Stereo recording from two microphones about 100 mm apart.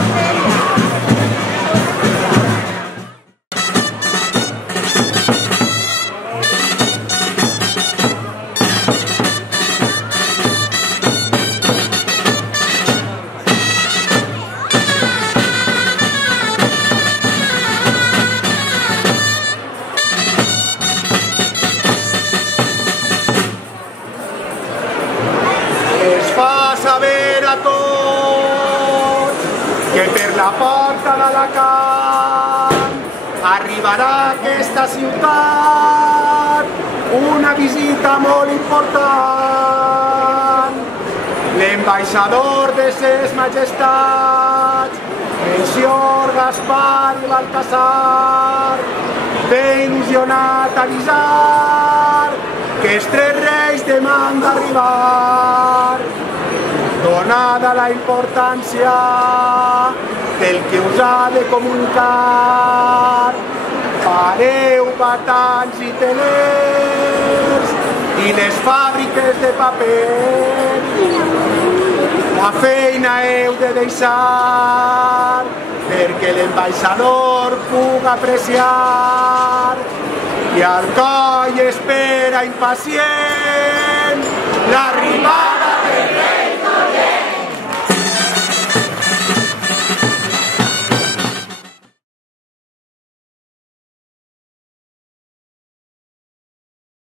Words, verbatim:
Saber a tots que per la porta d'Alacant arribarà a aquesta ciutat una visita molt important. L'ambaixador de ses majestats, Melcior, Gaspar i Baltasar, ve il·lusionat a avisar que els tres reis demà han d'arribar. Donada la importància del que us ha de comunicar, fareu batans i telers i les fàbriques de paper. La feina heu de deixar perquè l'ambaixador puga apreciar i al coll espera impacient l'arribada del rei.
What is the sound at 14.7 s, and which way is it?
Music, 5° left (ahead or behind).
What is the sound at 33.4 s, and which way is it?
Music, 5° right (ahead or behind).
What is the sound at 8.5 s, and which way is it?
Bagpipes, 20° left (ahead or behind).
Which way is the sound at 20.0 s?
15° left (ahead or behind).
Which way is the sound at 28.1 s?
Centre (ahead or behind).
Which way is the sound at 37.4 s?
5° right (ahead or behind).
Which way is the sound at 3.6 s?
20° left (ahead or behind).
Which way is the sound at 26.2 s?
5° right (ahead or behind).